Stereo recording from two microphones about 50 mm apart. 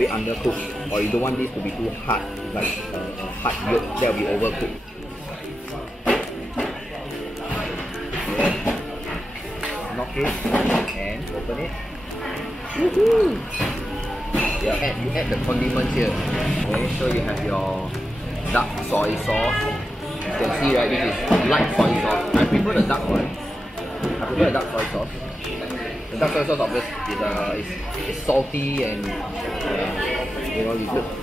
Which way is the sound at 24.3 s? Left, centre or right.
Centre.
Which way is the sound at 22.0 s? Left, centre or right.
Centre.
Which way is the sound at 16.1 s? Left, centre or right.
Centre.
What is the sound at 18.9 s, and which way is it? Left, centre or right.
Speech, left.